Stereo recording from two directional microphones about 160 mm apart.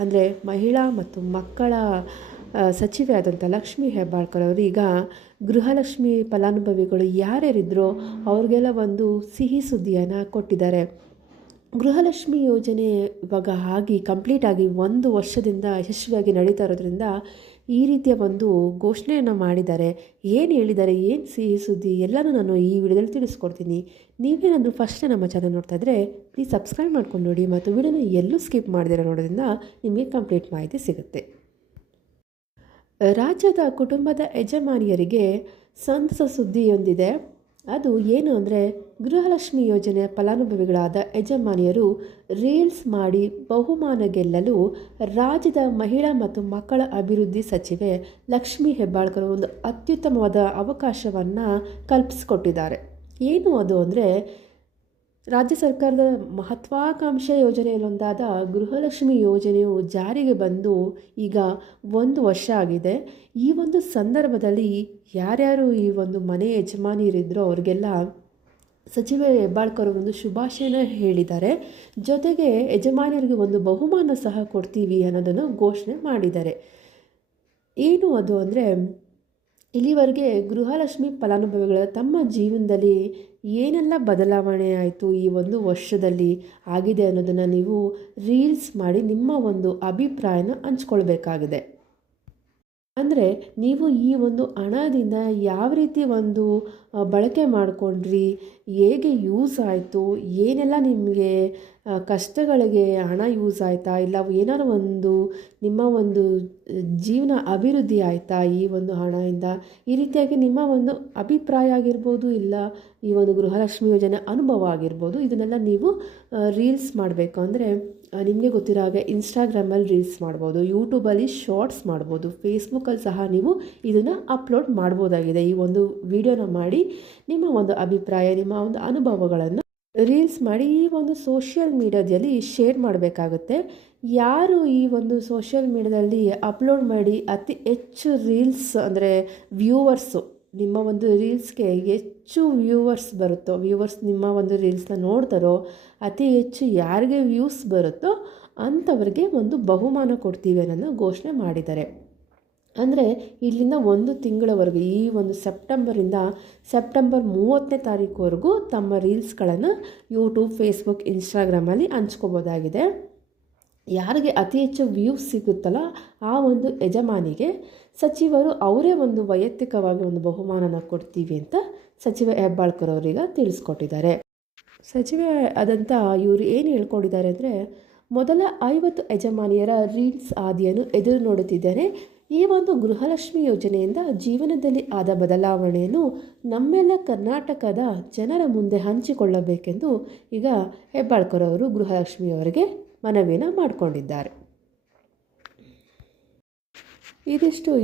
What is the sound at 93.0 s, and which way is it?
A woman's voice, 40° right (ahead or behind).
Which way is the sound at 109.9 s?
45° right (ahead or behind).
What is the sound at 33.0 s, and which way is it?
A woman's voice, 55° right (ahead or behind).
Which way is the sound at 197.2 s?
35° right (ahead or behind).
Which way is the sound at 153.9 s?
45° right (ahead or behind).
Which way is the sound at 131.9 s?
50° right (ahead or behind).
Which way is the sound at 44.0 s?
50° right (ahead or behind).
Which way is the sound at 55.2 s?
55° right (ahead or behind).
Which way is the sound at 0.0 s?
50° right (ahead or behind).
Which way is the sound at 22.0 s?
50° right (ahead or behind).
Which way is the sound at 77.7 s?
50° right (ahead or behind).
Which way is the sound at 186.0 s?
30° right (ahead or behind).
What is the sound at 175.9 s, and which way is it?
A woman's voice, 45° right (ahead or behind).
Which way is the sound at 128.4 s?
35° right (ahead or behind).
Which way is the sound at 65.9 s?
50° right (ahead or behind).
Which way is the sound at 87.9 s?
45° right (ahead or behind).